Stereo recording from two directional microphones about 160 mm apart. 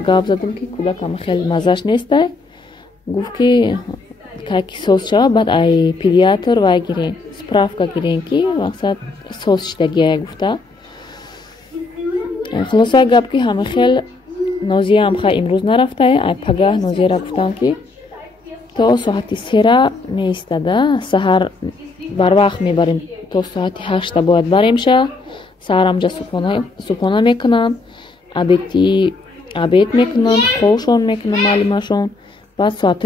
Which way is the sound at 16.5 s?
30° left (ahead or behind).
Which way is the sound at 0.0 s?
30° left (ahead or behind).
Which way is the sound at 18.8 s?
30° left (ahead or behind).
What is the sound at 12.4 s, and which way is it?
A woman's voice, 30° left (ahead or behind).